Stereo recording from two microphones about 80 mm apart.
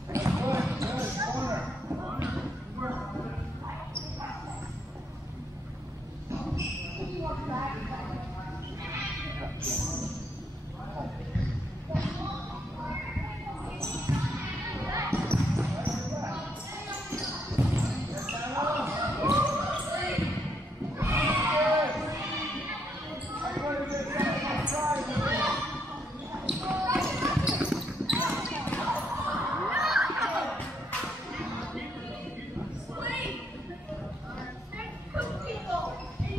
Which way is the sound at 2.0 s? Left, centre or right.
Centre.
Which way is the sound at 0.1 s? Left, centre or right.
Right.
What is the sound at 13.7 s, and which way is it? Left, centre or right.
Basketball bounce, right.